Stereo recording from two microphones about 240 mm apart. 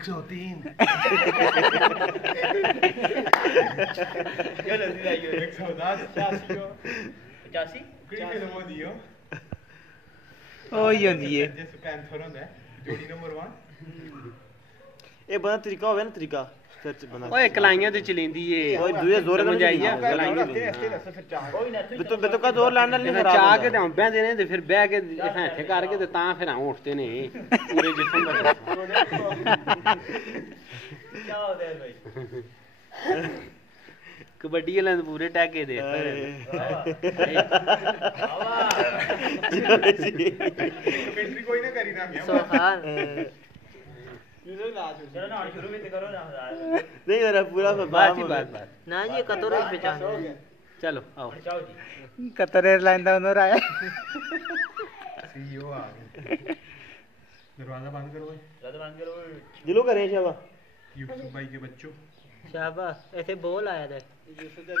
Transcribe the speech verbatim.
Exotín. Yo lo diría yo. Exodat, Chasio. Chasi? Cricket Modio. Oh, ये नहीं है. जैसे पैन थोड़ा है. जोड़ी नंबर वन. ये बना तरीका होगा ना तरीका. सर्च बना. ओए कलाइयाँ तो चलेंदी है. ओए दूसरे जोर में जाइए. कलाइयाँ तो. तो बेटो का जोर लाना नहीं खराब. चाह के तो हम बैठ देने तो फिर बैठ के ऐसे करके तो तां फिर हम उठते नहीं. पूरे जिस्म पर. क्या होता है भाई? कबड्डी वाले तो पूरे टैके दे पेंट्री कोई ना करी ना मियां सोहार यूजर नाच चलो ना शुरू में करो ना नहीं जरा पूरा बात ही बात बात ना ये कतोरे पहचान चलो आओ जाओ जी कतोरे लाइन दा ओनर आया सीईओ आ गए दरवाजा बंद करो दरवाजा बंद करो दिलो करें शाबा यूसुफ भाई के बच्चों शाबाश ऐसे बोल आया था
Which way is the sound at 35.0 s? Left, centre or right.
Centre.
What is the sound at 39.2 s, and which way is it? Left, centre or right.
A man's voice, centre.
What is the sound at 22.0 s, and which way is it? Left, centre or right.
A man's voice, centre.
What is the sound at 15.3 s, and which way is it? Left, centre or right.
A man's voice, centre.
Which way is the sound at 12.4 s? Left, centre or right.
Centre.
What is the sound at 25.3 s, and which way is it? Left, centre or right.
Speech, centre.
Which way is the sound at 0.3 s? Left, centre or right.
Centre.